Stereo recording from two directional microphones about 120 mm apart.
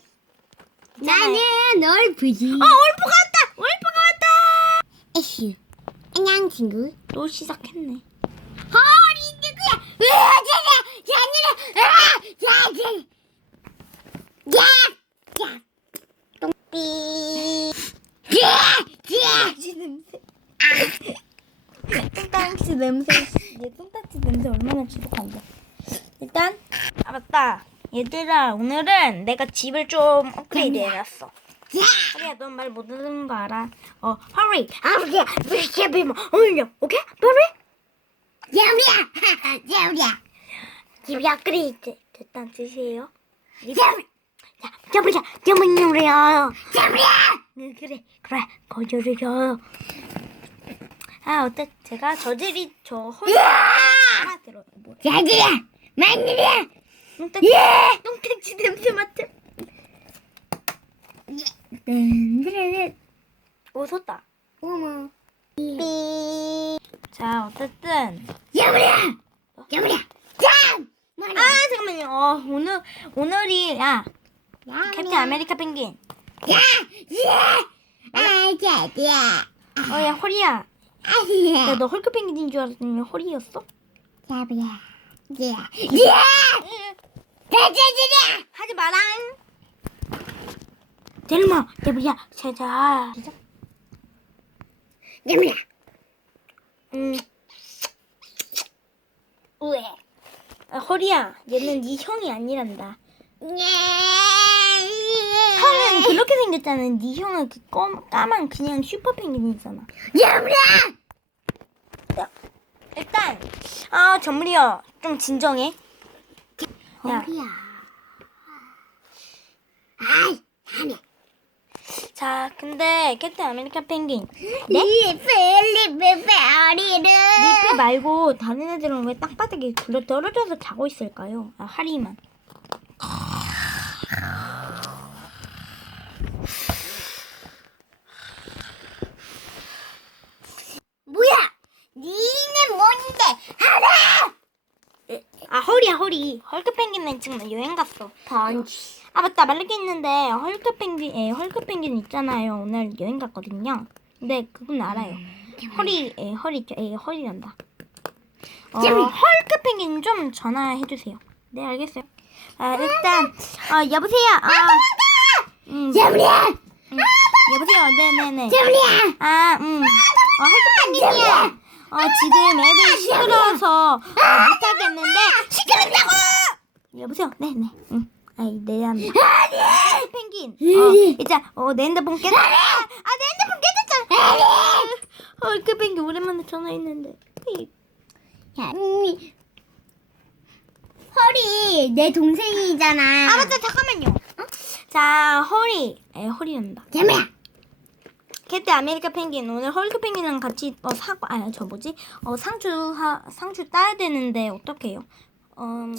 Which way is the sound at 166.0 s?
30° right (ahead or behind).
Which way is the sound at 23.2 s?
15° right (ahead or behind).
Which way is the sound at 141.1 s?
45° right (ahead or behind).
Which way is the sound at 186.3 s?
10° left (ahead or behind).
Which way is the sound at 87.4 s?
60° right (ahead or behind).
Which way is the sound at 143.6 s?
45° right (ahead or behind).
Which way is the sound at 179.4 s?
65° right (ahead or behind).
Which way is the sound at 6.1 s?
40° right (ahead or behind).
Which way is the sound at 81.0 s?
45° right (ahead or behind).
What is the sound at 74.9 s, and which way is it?
Speech, 10° left (ahead or behind).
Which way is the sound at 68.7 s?
50° right (ahead or behind).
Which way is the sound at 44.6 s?
5° left (ahead or behind).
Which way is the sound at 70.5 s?
40° right (ahead or behind).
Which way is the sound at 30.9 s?
10° left (ahead or behind).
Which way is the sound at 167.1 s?
30° right (ahead or behind).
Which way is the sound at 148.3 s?
40° right (ahead or behind).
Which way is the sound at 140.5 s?
60° right (ahead or behind).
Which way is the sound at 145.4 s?
Centre (ahead or behind).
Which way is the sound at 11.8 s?
35° right (ahead or behind).